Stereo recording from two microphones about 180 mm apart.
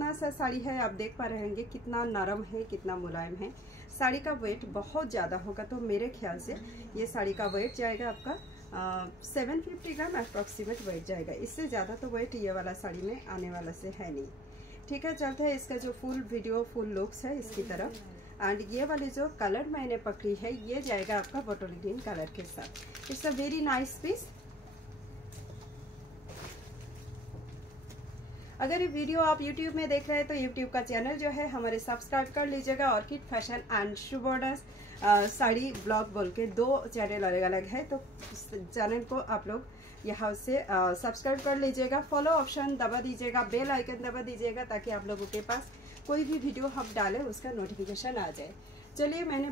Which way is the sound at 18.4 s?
15° left (ahead or behind).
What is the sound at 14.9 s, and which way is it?
A woman's voice, 15° left (ahead or behind).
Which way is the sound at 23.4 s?
15° left (ahead or behind).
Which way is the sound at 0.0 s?
15° left (ahead or behind).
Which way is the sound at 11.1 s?
15° left (ahead or behind).